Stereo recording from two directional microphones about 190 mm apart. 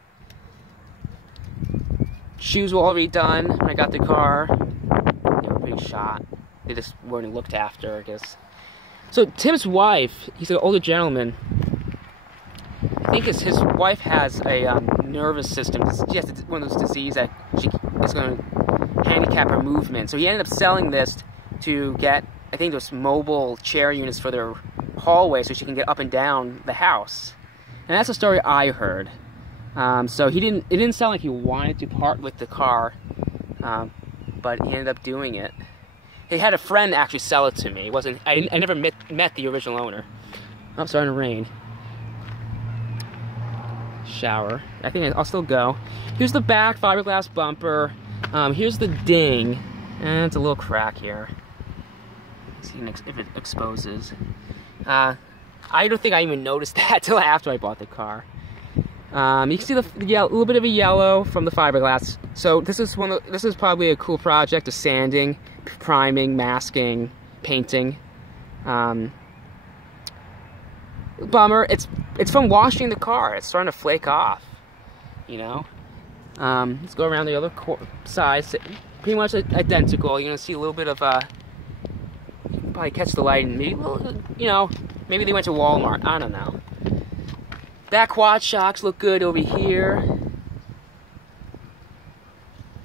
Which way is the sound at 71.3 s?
20° right (ahead or behind).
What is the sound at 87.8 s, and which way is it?
Speech, 15° right (ahead or behind).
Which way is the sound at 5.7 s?
20° right (ahead or behind).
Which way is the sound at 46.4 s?
20° right (ahead or behind).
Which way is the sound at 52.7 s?
20° right (ahead or behind).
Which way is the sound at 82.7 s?
10° right (ahead or behind).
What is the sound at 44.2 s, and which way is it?
Speech, 30° right (ahead or behind).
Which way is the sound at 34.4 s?
10° right (ahead or behind).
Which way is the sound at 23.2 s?
20° right (ahead or behind).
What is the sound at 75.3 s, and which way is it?
Speech, 30° right (ahead or behind).